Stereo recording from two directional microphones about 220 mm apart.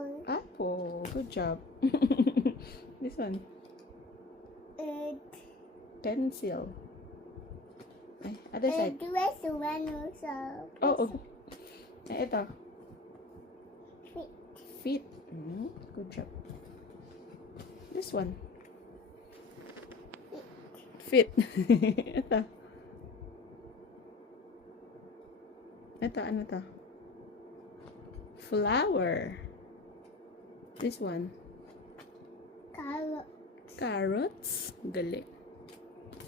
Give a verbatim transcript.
Apple. Good job. This one. Egg. Pencil. Ay, other side. Where's the one also? Oh, oh. Ay, ito. Feet. Feet. Mm-hmm. Good job. This one. Feet. Ito. Ito, ano to? Flower. This one. Carrots. Carrots. Galing.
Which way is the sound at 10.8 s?
45° left (ahead or behind).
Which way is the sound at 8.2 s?
45° left (ahead or behind).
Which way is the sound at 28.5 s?
50° left (ahead or behind).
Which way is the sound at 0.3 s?
45° left (ahead or behind).